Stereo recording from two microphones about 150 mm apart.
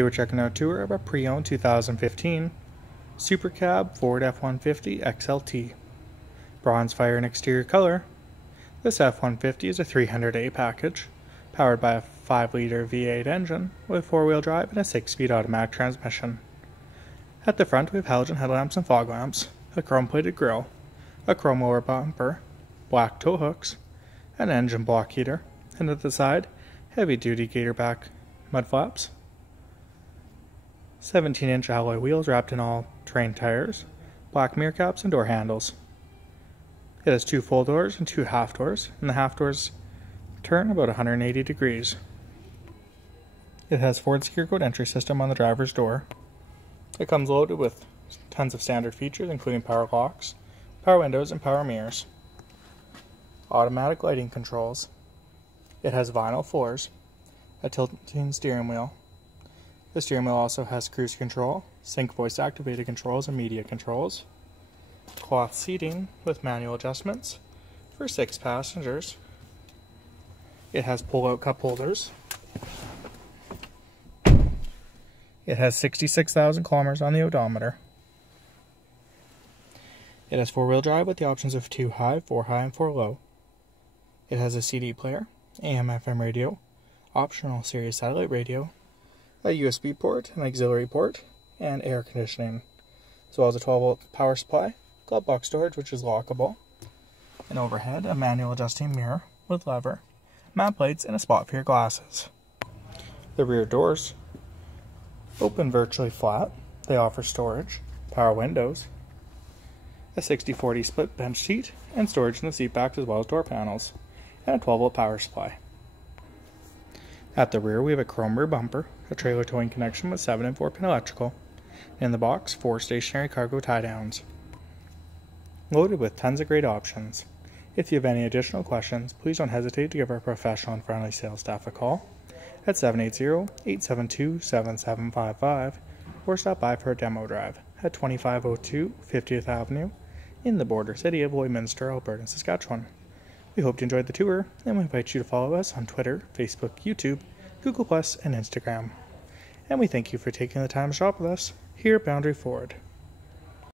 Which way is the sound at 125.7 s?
10° right (ahead or behind).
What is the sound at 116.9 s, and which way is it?
Speech, centre (ahead or behind).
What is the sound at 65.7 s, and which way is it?
Speech, 5° right (ahead or behind).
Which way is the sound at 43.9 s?
15° right (ahead or behind).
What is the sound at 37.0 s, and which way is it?
Speech, 10° right (ahead or behind).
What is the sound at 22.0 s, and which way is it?
Speech, 5° right (ahead or behind).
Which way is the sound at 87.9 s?
35° right (ahead or behind).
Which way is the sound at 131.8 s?
10° right (ahead or behind).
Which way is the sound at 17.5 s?
10° right (ahead or behind).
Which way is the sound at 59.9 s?
20° right (ahead or behind).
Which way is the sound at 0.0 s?
10° right (ahead or behind).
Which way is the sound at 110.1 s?
5° right (ahead or behind).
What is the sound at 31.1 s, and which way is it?
Speech, 10° right (ahead or behind).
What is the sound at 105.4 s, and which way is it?
Speech, 15° right (ahead or behind).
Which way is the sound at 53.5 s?
20° right (ahead or behind).